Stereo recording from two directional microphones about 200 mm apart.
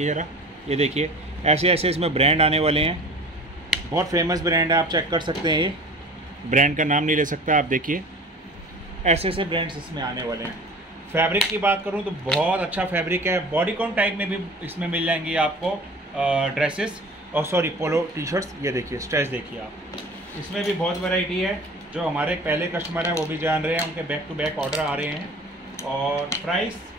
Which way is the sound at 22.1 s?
10° right (ahead or behind).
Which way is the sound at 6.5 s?
40° right (ahead or behind).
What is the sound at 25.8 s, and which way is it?
Speech, 15° left (ahead or behind).